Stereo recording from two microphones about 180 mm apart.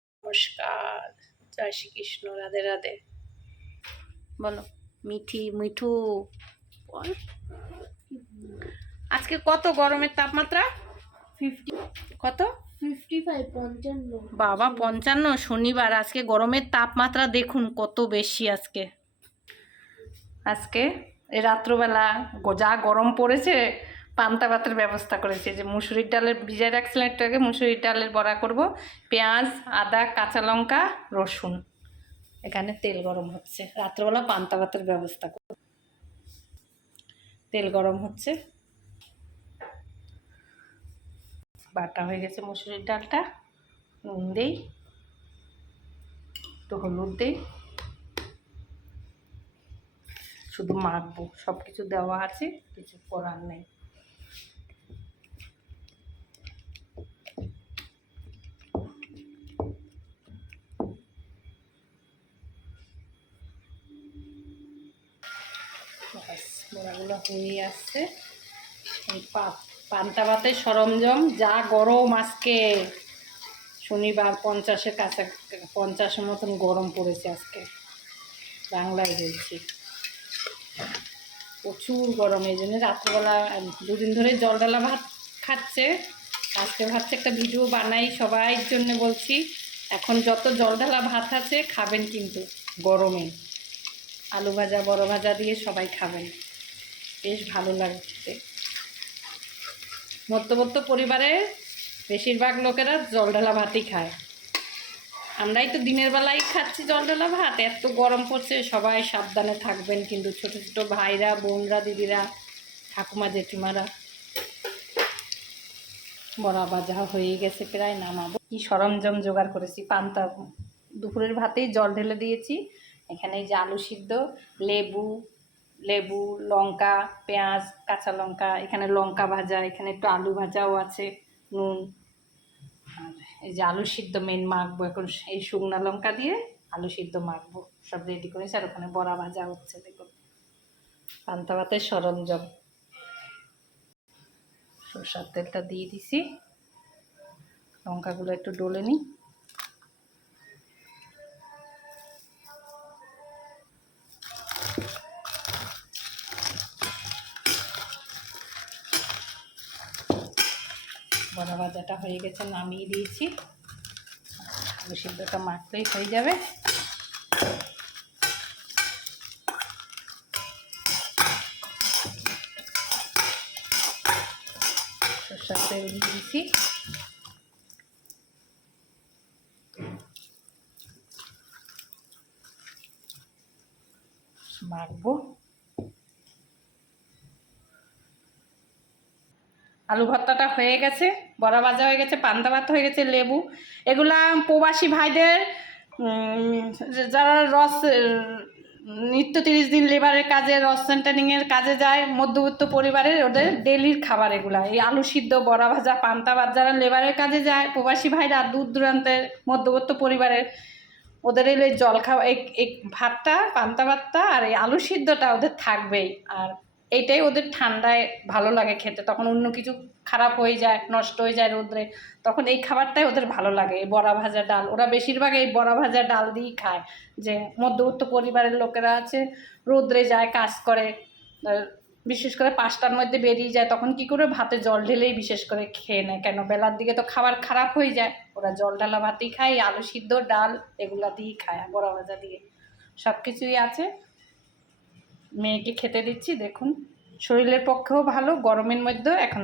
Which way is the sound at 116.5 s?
30° right (ahead or behind).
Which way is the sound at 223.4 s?
5° right (ahead or behind).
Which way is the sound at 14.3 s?
5° right (ahead or behind).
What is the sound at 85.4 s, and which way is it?
Frying, 35° right (ahead or behind).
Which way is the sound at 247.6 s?
20° right (ahead or behind).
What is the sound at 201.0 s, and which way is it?
Speech, 20° right (ahead or behind).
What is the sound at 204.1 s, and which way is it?
A woman's voice, 25° right (ahead or behind).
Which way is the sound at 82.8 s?
40° right (ahead or behind).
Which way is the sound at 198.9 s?
20° right (ahead or behind).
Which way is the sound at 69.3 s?
40° right (ahead or behind).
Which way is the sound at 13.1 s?
55° right (ahead or behind).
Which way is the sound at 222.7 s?
20° right (ahead or behind).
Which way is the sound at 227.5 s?
20° right (ahead or behind).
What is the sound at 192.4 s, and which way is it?
Speech, 25° right (ahead or behind).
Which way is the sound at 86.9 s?
40° right (ahead or behind).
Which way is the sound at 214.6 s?
20° right (ahead or behind).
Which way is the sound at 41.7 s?
55° right (ahead or behind).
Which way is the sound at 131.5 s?
10° right (ahead or behind).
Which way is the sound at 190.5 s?
55° right (ahead or behind).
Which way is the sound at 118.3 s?
25° right (ahead or behind).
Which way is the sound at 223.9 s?
25° right (ahead or behind).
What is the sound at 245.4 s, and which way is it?
A woman's voice, 30° right (ahead or behind).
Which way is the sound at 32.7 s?
20° right (ahead or behind).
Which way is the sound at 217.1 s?
20° right (ahead or behind).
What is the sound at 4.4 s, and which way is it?
A man's voice, 10° right (ahead or behind).